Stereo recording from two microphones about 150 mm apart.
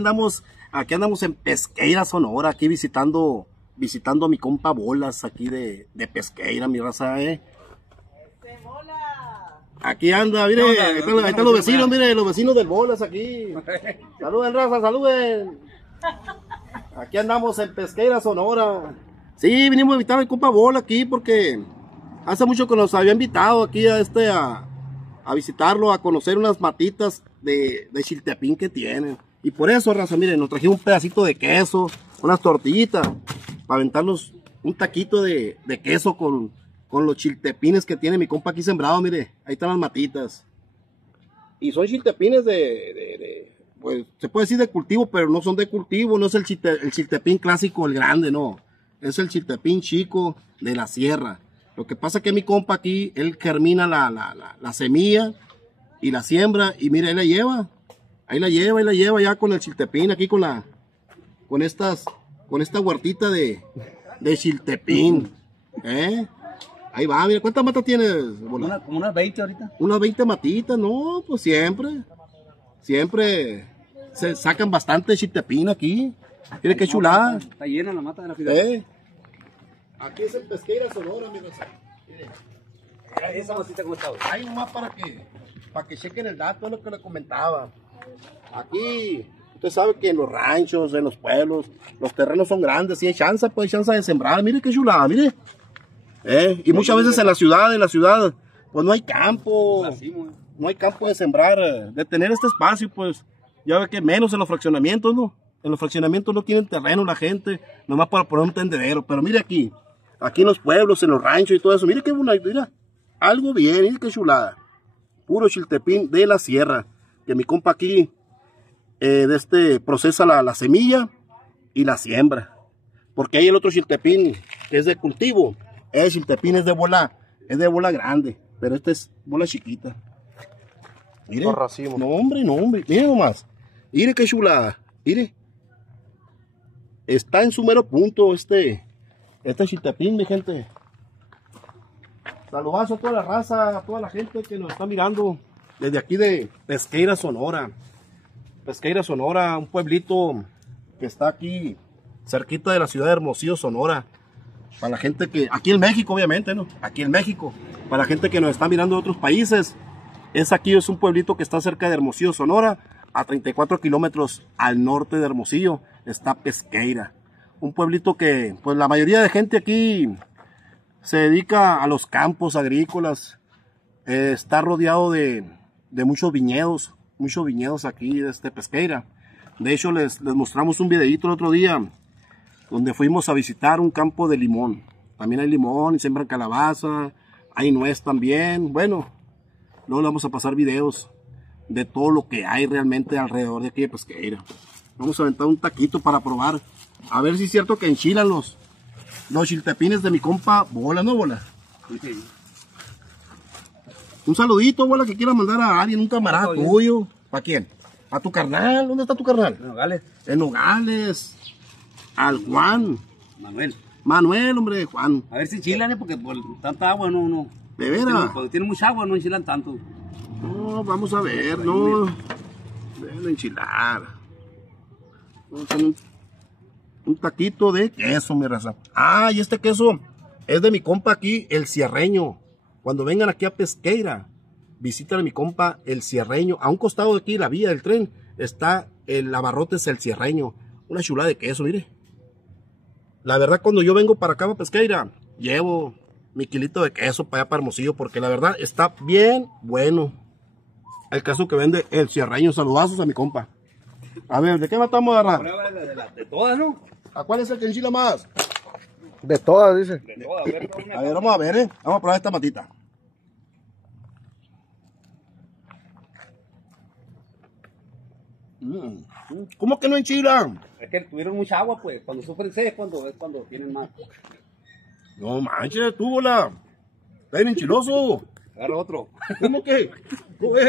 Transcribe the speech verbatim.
Andamos, aquí andamos en Pesqueira, Sonora, aquí visitando, visitando a mi compa Bolas, aquí de, de Pesqueira, mi raza, eh. Aquí anda, mire, ahí están, ahí están los vecinos, mire, los vecinos del Bolas aquí. Saluden, raza, saluden. Aquí andamos en Pesqueira, Sonora. Sí, vinimos a invitar al compa Bolas aquí porque hace mucho que nos había invitado aquí a este, a, a visitarlo, a conocer unas matitas de, de chiltepín que tienen. Y por eso, raza, miren, nos trajimos un pedacito de queso, unas tortillitas, para aventarnos un taquito de, de queso con, con los chiltepines que tiene mi compa aquí sembrado, mire, ahí están las matitas. Y son chiltepines de, de, de pues, se puede decir de cultivo, pero no son de cultivo, no es el, chilte, el chiltepín clásico, el grande, no. Es el chiltepín chico de la sierra. Lo que pasa es que mi compa aquí, él germina la, la, la, la semilla y la siembra, y mire, ahí la lleva. Ahí la lleva, ahí la lleva ya con el chiltepín, aquí con la, con estas, con esta huertita de, de chiltepín, ¿eh? Ahí va, mira, ¿cuántas matas tienes? Bueno, una, como unas veinte ahorita. Unas veinte matitas, no, pues siempre, siempre se sacan bastante chiltepín aquí. Mire qué chulada. Está, está llena la mata de la ciudad. ¿Eh? Aquí es en Pesqueira, Sonora, mira. Esa matita como está. Ahí nomás para que, para que chequen el dato, es lo que le comentaba. Aquí, usted sabe que en los ranchos, en los pueblos, los terrenos son grandes y hay chance, pues hay chance de sembrar. Mire qué chulada, mire. ¿Eh? Y muchas veces en la ciudad, en la ciudad, pues no hay campo, no hay campo de sembrar, de tener este espacio, pues ya ve que menos en los fraccionamientos, ¿no? En los fraccionamientos no tienen terreno la gente, nomás para poner un tendedero. Pero mire aquí, aquí en los pueblos, en los ranchos y todo eso, mire qué bonito, mira, algo bien, mire qué chulada. Puro chiltepín de la sierra, que mi compa aquí eh, de este procesa la, la semilla y la siembra. Porque hay el otro chiltepín que es de cultivo, el chiltepín es de bola, es de bola grande, pero este es bola chiquita. Mire, no hombre, no hombre, mire nomás, mire qué chulada, mire. Está en su mero punto este, este chiltepín, mi gente. Saludazo a toda la raza, a toda la gente que nos está mirando desde aquí de Pesqueira, Sonora. Pesqueira, Sonora, un pueblito que está aquí cerquita de la ciudad de Hermosillo, Sonora. Para la gente que, aquí en México obviamente, ¿no? Aquí en México. Para la gente que nos está mirando de otros países, es aquí, es un pueblito que está cerca de Hermosillo, Sonora. A treinta y cuatro kilómetros al norte de Hermosillo está Pesqueira. Un pueblito que, pues la mayoría de gente aquí se dedica a los campos agrícolas. Eh, está rodeado de, de muchos viñedos, muchos viñedos aquí de este Pesqueira. De hecho, les, les mostramos un videito el otro día donde fuimos a visitar un campo de limón. También hay limón y siembran calabaza, hay nuez también. Bueno, luego le vamos a pasar videos de todo lo que hay realmente alrededor de aquí de Pesqueira. Vamos a aventar un taquito para probar, a ver si es cierto que enchilan los, los chiltepines de mi compa Bola, ¿no, Bola? Sí. Un saludito, Bola, que quiera mandar a alguien, un camarada tuyo. ¿Para quién? ¿A tu carnal? ¿Dónde está tu carnal? En Nogales. En Nogales. Al Juan. Manuel. Manuel, hombre, Juan. A ver si enchilan, ¿eh? Porque por tanta agua no, no. ¿De veras? Porque tiene mucha agua, no enchilan tanto. No, vamos a ver, no. Ven a enchilar. Vamos a hacer un, un taquito de queso, mi raza. Ah, y este queso es de mi compa aquí, el Cierreño. Cuando vengan aquí a Pesqueira, visiten a mi compa el Cierreño. A un costado de aquí, la vía del tren, está el Abarrotes el Cierreño. Una chulada de queso, mire. La verdad, cuando yo vengo para acá a Pesqueira, llevo mi kilito de queso para allá para Hermosillo, porque la verdad está bien bueno. El queso que vende el Cierreño. Saludazos a mi compa. A ver, ¿de qué matamos a agarrar? De, de, de todas, ¿no? ¿A cuál es el que enchila más? De todas, dice. De todas, a ver, a ver, vamos a ver, ¿eh? Vamos a probar esta matita. Mm. ¿Cómo que no enchilan? Es que tuvieron mucha agua, pues. Cuando sufren sed es cuando, es cuando tienen más. No manches, tú, Bola. Está bien enchiloso. Agarra otro. ¿Cómo que?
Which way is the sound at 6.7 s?
5° right (ahead or behind).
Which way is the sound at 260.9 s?
15° left (ahead or behind).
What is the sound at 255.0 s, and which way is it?
Speech, centre (ahead or behind).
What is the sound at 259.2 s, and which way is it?
Speech, centre (ahead or behind).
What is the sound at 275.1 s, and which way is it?
A man's voice, 10° left (ahead or behind).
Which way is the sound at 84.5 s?
15° right (ahead or behind).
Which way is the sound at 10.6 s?
15° left (ahead or behind).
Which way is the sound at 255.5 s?
60° right (ahead or behind).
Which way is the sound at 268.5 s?
5° left (ahead or behind).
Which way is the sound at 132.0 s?
65° left (ahead or behind).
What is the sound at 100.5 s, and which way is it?
Speech, 90° left.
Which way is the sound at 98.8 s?
30° left (ahead or behind).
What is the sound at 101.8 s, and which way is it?
A man's voice, 15° left (ahead or behind).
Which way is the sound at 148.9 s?
10° right (ahead or behind).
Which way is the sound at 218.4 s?
70° left (ahead or behind).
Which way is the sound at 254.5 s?
20° right (ahead or behind).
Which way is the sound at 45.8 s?
5° right (ahead or behind).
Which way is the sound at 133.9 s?
90° left.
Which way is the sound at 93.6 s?
20° right (ahead or behind).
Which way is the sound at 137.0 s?
70° left (ahead or behind).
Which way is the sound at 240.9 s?
Centre (ahead or behind).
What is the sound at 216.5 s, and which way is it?
Speech, 60° left (ahead or behind).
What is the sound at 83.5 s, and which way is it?
Speech, 40° right (ahead or behind).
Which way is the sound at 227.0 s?
10° left (ahead or behind).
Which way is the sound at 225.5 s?
Centre (ahead or behind).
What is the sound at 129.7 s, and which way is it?
Speech, 65° left (ahead or behind).